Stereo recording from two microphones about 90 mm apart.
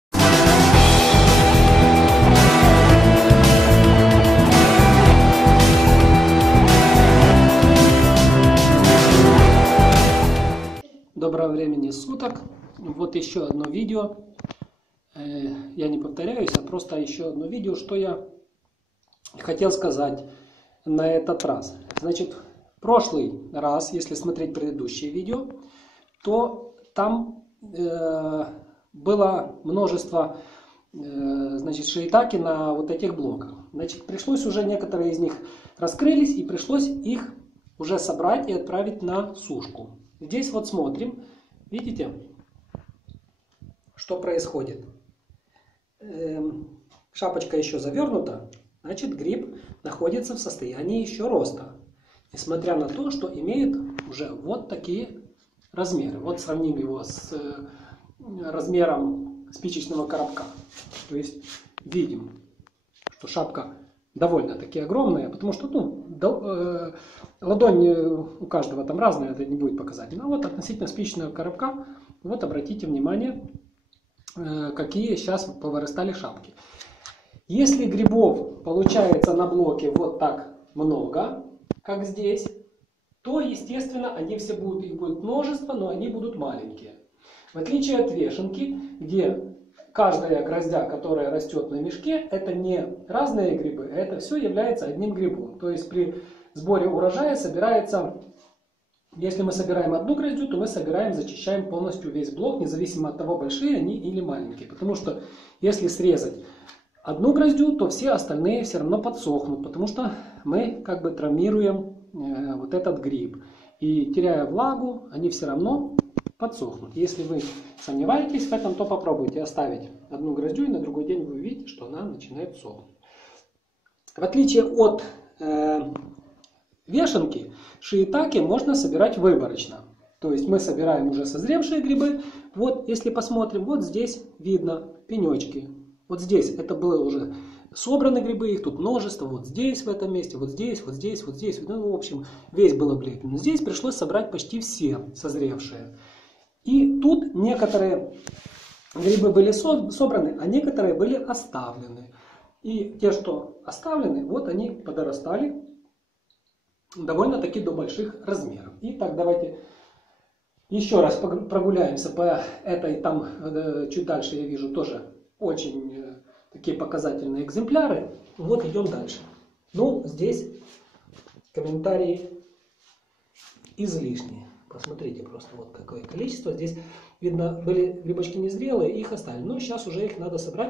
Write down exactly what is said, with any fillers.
Доброго времени суток. Вот еще одно видео. Я не повторяюсь, а просто еще одно видео, что я хотел сказать на этот раз. Значит, в прошлый раз, если смотреть предыдущее видео, то там э, было множество э, значит, шиитаки на вот этих блоках. Значит, пришлось уже, некоторые из них раскрылись, и пришлось их уже собрать и отправить на сушку. Здесь вот смотрим, видите, что происходит. Эм, шапочка еще завернута, значит гриб находится в состоянии еще роста. Несмотря на то, что имеет уже вот такие размеры. Вот сравним его с э, размером спичечного коробка. То есть видим, что шапка довольно-таки огромная, потому что ну, до, э, ладонь у каждого там разная, это не будет показательно. А вот относительно спичечного коробка, вот обратите внимание, э, какие сейчас повырастали шапки. Если грибов получается на блоке вот так много, как здесь, то, естественно, они все будут, их будет множество, но они будут маленькие. В отличие от вешенки, где каждая гроздя, которая растет на мешке, это не разные грибы, это все является одним грибом. То есть при сборе урожая собирается, если мы собираем одну гроздью, то мы собираем, зачищаем полностью весь блок, независимо от того, большие они или маленькие. Потому что если срезать одну гроздью, то все остальные все равно подсохнут, потому что мы как бы травмируем э, вот этот гриб. И теряя влагу, они все равно подсохнут. Если вы сомневаетесь в этом, то попробуйте оставить одну гроздью, и на другой день вы увидите, что она начинает сохнуть. В отличие от э, вешенки, шиитаки можно собирать выборочно. То есть мы собираем уже созревшие грибы. Вот, если посмотрим, вот здесь видно пенечки. Вот здесь это было уже собраны грибы, их тут множество. Вот здесь в этом месте, вот здесь, вот здесь, вот здесь. Ну, в общем, весь был облеплен. Здесь пришлось собрать почти все созревшие. И тут некоторые грибы были собраны, а некоторые были оставлены. И те, что оставлены, вот они подорастали довольно-таки до больших размеров. Итак, давайте еще раз прогуляемся по этой, там чуть дальше я вижу тоже очень такие показательные экземпляры. Вот идем дальше. Ну, здесь комментарии излишние. Посмотрите просто, вот какое количество. Здесь видно, были грибочки незрелые, их оставили. Но сейчас уже их надо собрать.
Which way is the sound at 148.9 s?
25° left (ahead or behind).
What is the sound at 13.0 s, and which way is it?
Speech, 5° left (ahead or behind).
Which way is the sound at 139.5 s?
15° left (ahead or behind).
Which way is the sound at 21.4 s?
30° left (ahead or behind).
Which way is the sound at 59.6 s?
5° left (ahead or behind).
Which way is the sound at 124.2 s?
15° left (ahead or behind).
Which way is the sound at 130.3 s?
30° right (ahead or behind).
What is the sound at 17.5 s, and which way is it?
Speech, 35° left (ahead or behind).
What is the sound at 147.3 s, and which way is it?
Speech, 5° left (ahead or behind).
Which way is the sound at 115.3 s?
25° left (ahead or behind).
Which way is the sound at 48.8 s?
5° left (ahead or behind).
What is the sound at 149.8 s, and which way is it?
Speech, 40° left (ahead or behind).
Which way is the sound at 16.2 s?
5° left (ahead or behind).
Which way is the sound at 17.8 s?
20° left (ahead or behind).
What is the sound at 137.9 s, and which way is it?
Speech, 25° left (ahead or behind).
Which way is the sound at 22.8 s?
20° left (ahead or behind).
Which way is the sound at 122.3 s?
10° left (ahead or behind).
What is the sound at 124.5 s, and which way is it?
Speech, centre (ahead or behind).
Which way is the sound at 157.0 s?
5° right (ahead or behind).